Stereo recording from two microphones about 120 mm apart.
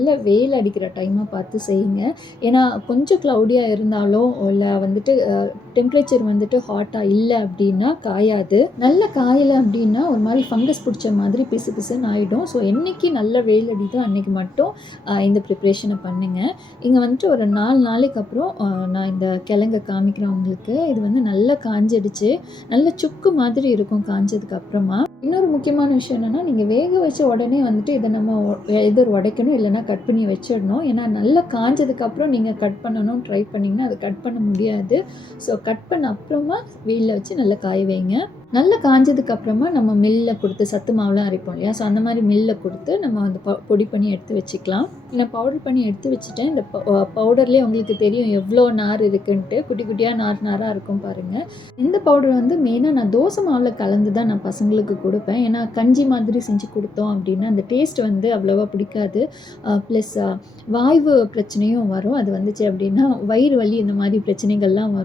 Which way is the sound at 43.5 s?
40° left (ahead or behind).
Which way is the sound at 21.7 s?
35° left (ahead or behind).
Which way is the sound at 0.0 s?
35° left (ahead or behind).